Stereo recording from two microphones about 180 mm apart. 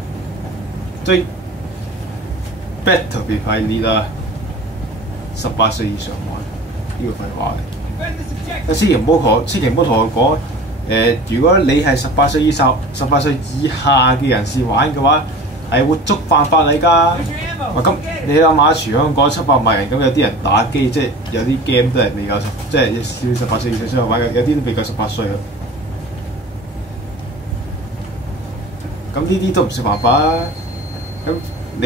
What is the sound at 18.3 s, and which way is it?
A man's voice, 70° left (ahead or behind).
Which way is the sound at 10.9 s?
65° left (ahead or behind).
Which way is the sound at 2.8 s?
70° left (ahead or behind).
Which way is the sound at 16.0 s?
70° left (ahead or behind).